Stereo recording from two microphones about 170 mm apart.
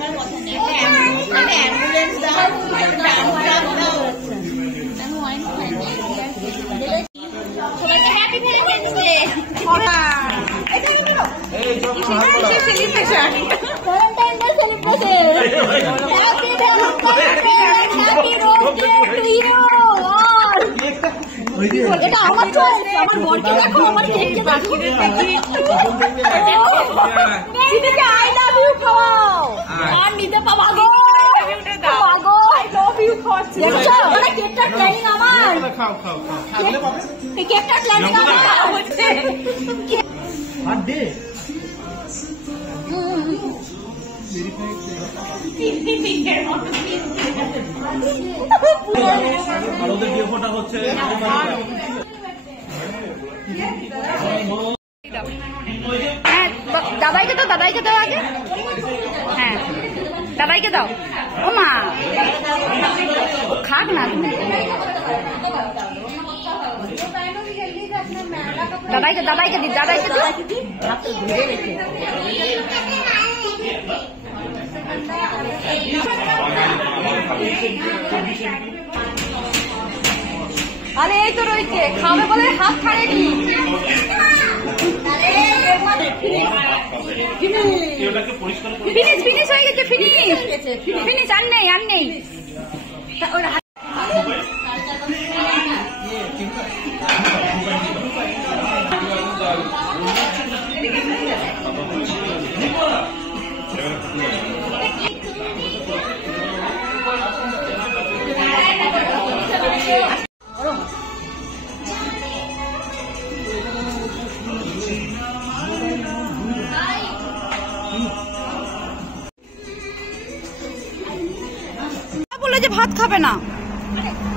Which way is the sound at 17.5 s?
25° left (ahead or behind).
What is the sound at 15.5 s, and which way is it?
Chatter, 15° left (ahead or behind).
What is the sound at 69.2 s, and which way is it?
A woman's voice, 15° left (ahead or behind).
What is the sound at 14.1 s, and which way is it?
Music, 30° left (ahead or behind).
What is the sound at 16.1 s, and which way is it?
Chatter, 30° left (ahead or behind).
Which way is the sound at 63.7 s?
15° left (ahead or behind).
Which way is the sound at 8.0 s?
40° left (ahead or behind).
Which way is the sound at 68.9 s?
15° left (ahead or behind).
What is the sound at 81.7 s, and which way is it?
A woman's voice, centre (ahead or behind).